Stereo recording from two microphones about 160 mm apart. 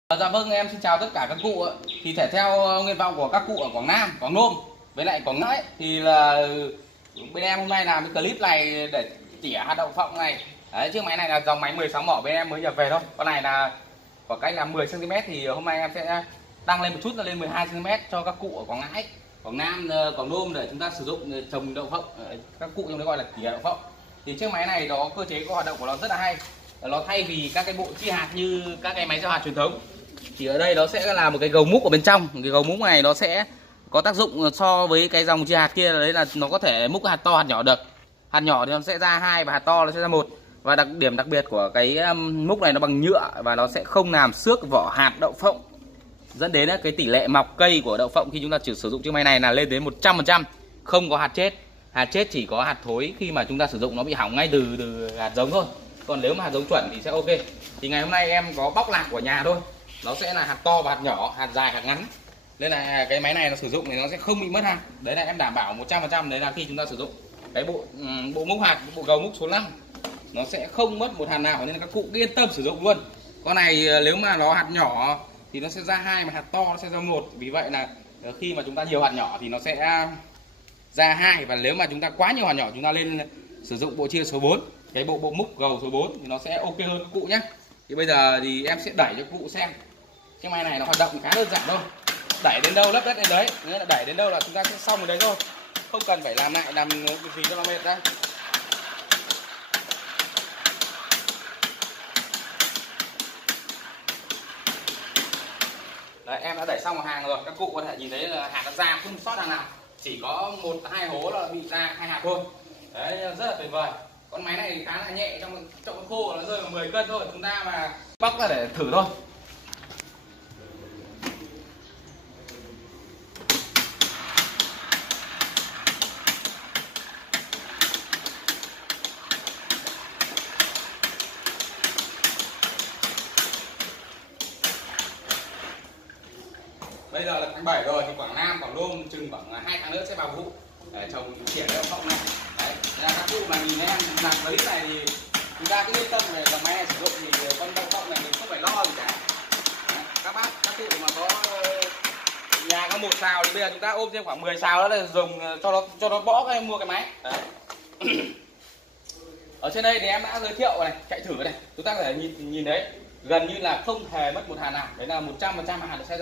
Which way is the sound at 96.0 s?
55° left (ahead or behind).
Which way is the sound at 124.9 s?
5° right (ahead or behind).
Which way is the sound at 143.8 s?
15° right (ahead or behind).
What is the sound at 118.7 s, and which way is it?
A man's voice, 15° left (ahead or behind).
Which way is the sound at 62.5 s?
55° left (ahead or behind).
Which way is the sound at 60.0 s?
30° left (ahead or behind).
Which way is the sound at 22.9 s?
25° left (ahead or behind).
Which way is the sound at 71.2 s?
45° left (ahead or behind).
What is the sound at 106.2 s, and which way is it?
Speech, 10° left (ahead or behind).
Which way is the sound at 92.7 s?
55° left (ahead or behind).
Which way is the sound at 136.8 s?
15° right (ahead or behind).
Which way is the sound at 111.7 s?
15° right (ahead or behind).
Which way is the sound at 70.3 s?
45° left (ahead or behind).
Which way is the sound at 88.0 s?
75° left (ahead or behind).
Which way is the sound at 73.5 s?
75° left (ahead or behind).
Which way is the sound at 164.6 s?
25° left (ahead or behind).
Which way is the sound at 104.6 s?
5° right (ahead or behind).